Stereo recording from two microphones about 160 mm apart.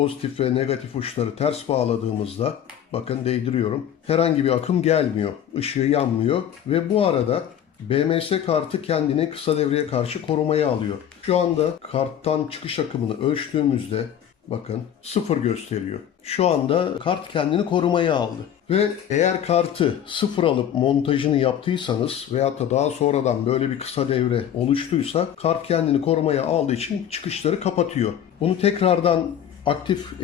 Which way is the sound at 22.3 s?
40° left (ahead or behind).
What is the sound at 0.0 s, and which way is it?
Speech, 35° left (ahead or behind).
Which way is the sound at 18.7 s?
45° left (ahead or behind).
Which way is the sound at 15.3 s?
40° left (ahead or behind).